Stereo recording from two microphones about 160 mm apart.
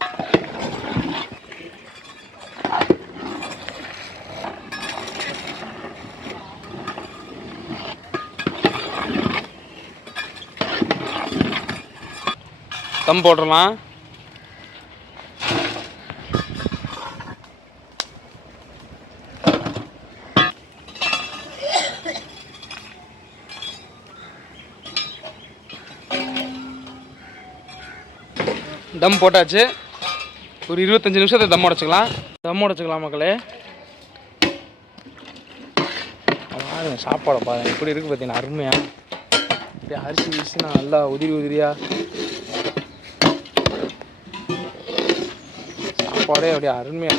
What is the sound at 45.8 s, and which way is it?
Wood, 10° right (ahead or behind).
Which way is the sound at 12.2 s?
10° right (ahead or behind).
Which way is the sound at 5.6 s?
Centre (ahead or behind).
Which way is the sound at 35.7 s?
10° right (ahead or behind).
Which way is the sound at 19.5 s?
30° right (ahead or behind).